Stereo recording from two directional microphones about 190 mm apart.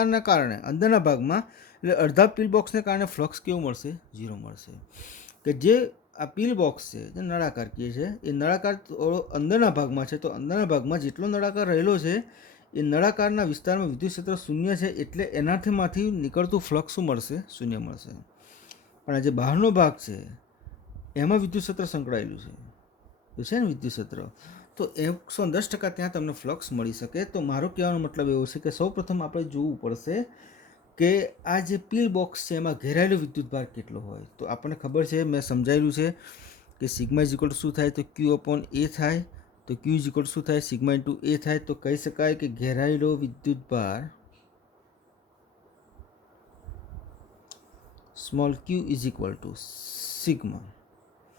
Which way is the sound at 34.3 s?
40° left (ahead or behind).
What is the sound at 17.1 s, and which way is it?
A man's voice, 50° left (ahead or behind).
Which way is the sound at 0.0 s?
50° left (ahead or behind).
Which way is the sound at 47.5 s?
45° left (ahead or behind).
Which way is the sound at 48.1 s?
45° left (ahead or behind).